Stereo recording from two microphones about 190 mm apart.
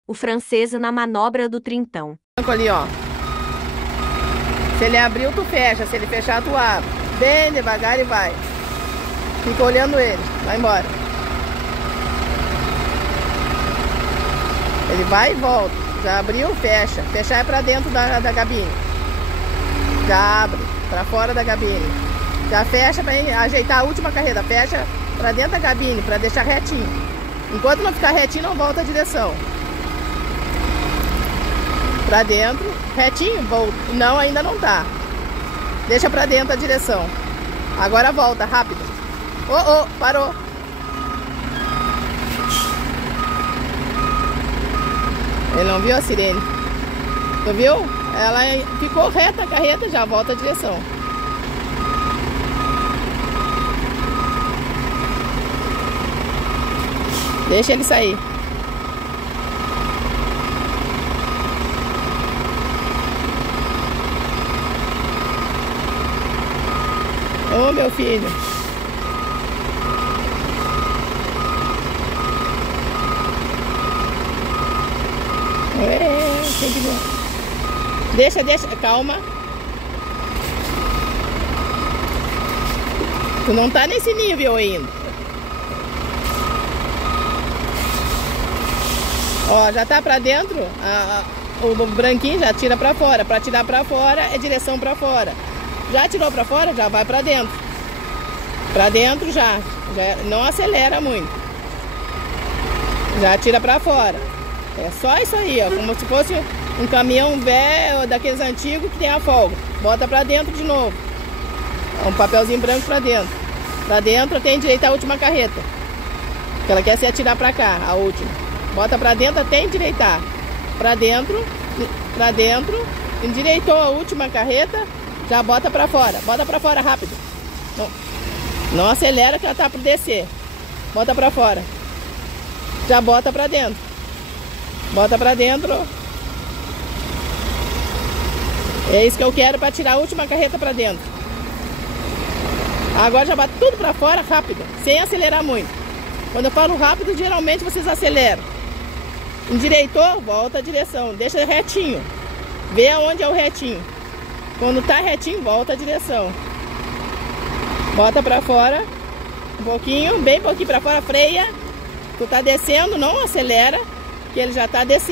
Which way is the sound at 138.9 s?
30° left (ahead or behind).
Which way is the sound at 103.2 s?
30° left (ahead or behind).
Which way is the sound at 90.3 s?
40° left (ahead or behind).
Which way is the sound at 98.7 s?
30° left (ahead or behind).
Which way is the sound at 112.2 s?
25° left (ahead or behind).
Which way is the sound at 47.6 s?
25° left (ahead or behind).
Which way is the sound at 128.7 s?
30° left (ahead or behind).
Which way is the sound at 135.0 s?
30° left (ahead or behind).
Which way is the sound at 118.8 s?
25° left (ahead or behind).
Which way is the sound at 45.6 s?
25° left (ahead or behind).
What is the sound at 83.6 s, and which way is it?
Speech, 35° left (ahead or behind).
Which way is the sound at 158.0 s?
30° left (ahead or behind).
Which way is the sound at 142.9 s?
25° left (ahead or behind).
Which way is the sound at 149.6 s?
30° left (ahead or behind).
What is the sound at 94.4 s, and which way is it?
Speech, 35° left (ahead or behind).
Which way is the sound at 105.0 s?
30° left (ahead or behind).